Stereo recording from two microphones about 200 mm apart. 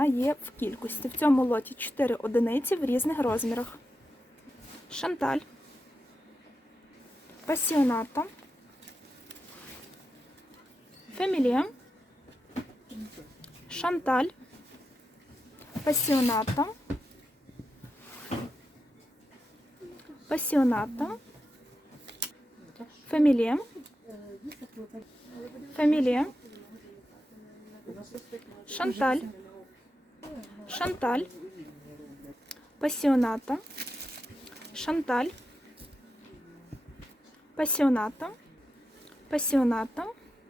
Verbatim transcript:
Є в кількості. В цьому лоті чотири одиниці в різних розмірах. Шанталь, Пасіоната, Фемілія, Шанталь, Пасіоната, Пасіоната, Фемілія, Фемілія, Шанталь, Шанталь, Пасіоната, Шанталь, Пасіоната, Пасіоната,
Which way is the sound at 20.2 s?
5° left (ahead or behind).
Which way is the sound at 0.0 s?
10° left (ahead or behind).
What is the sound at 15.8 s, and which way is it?
Speech, 15° left (ahead or behind).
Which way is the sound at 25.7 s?
5° left (ahead or behind).